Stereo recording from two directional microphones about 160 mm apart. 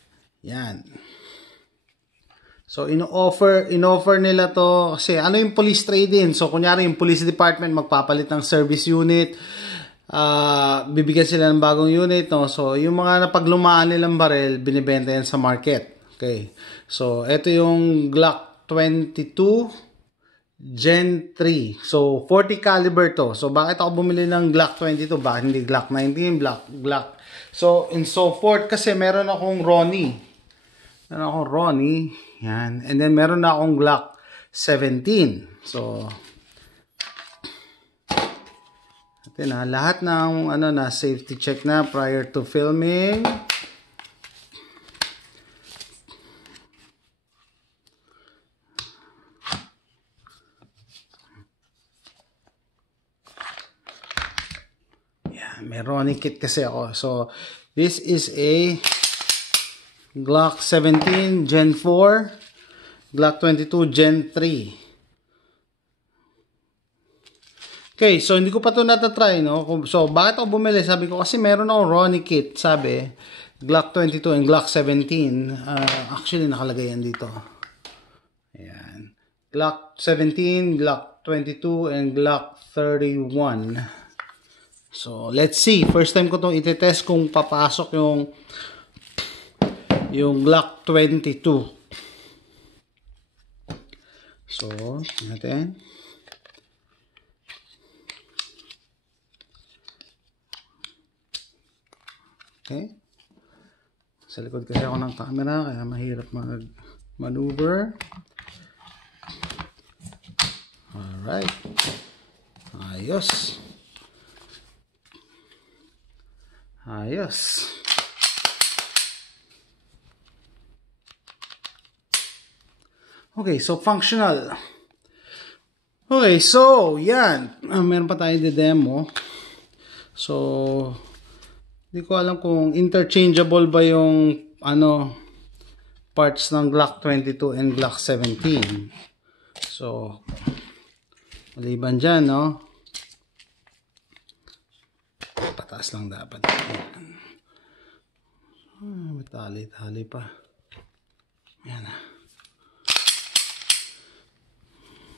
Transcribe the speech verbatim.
Yan. So, in-offer, in-offer nila to, kasi ano yung police trade-in? So, kunyari yung police department magpapalit ng service unit, uh, bibigyan sila ng bagong unit, no? So, yung mga napaglumaan nilang barel, binibenta yan sa market. Okay. So, ito yung Glock twenty-two Gen three. So, forty caliber to. So, bakit ako bumili ng Glock twenty-two? Bakit hindi Glock nineteen? Glock, Glock. So, and so forth, kasi meron akong Ronnie. Meron akong Ronnie. Yan. And then, meron na akong Glock seventeen. So, ito na. Lahat ng ano na, safety check na prior to filming. Yan. May Ronnie kit kasi ako. So, this is a Glock seventeen Gen four, Glock twenty-two Gen three. Okay, so hindi ko pa ito natatry, no? So, bakit ako bumili? Sabi ko, kasi meron akong Ronnie kit, sabi, Glock twenty-two and Glock seventeen. Uh, actually, nakalagay yan dito. Ayan. Glock seventeen, Glock twenty-two, and Glock thirty-one. So, let's see. First time ko itong itetest kung papasok yung yung Glock twenty-two. So, natin. Okay. Sa likod kasi ako ng camera, kaya mahirap mag-maneuver. Alright. Ayos. Ayos. Okay, so functional. Okay, so yan. Uh, meron pa tayo de demo. So, hindi ko alam kung interchangeable ba yung ano parts ng Glock twenty-two and Glock seventeen. So, maliban dyan, no? Pataas lang dapat. Ah, may tali-tali pa. Yan na.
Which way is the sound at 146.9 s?
35° left (ahead or behind).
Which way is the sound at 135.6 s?
35° left (ahead or behind).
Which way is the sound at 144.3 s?
30° left (ahead or behind).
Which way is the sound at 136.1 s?
35° left (ahead or behind).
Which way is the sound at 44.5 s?
25° left (ahead or behind).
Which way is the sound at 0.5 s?
25° left (ahead or behind).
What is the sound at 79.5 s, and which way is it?
Speech, 25° left (ahead or behind).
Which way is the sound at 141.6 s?
30° left (ahead or behind).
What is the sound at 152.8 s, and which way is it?
Music, 5° right (ahead or behind).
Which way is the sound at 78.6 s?
15° left (ahead or behind).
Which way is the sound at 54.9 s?
10° left (ahead or behind).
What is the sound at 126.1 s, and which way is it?
Speech, 30° left (ahead or behind).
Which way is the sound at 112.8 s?
35° left (ahead or behind).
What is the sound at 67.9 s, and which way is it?
Speech, 35° left (ahead or behind).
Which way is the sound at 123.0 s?
20° left (ahead or behind).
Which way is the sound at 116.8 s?
10° left (ahead or behind).